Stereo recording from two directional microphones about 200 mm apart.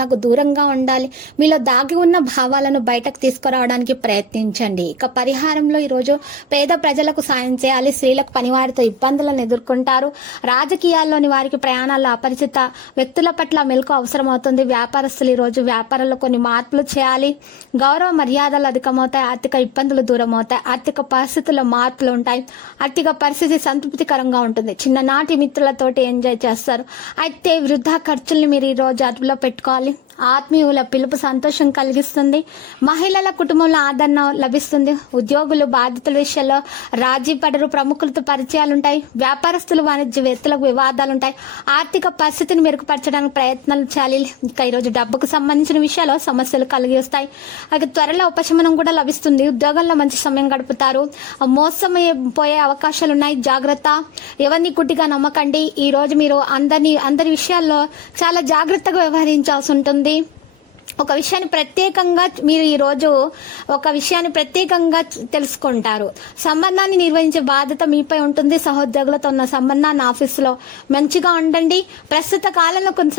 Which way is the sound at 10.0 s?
45° left (ahead or behind).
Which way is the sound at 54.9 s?
50° left (ahead or behind).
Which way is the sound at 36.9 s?
45° left (ahead or behind).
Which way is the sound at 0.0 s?
50° right (ahead or behind).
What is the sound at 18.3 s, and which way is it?
A woman's voice, 45° left (ahead or behind).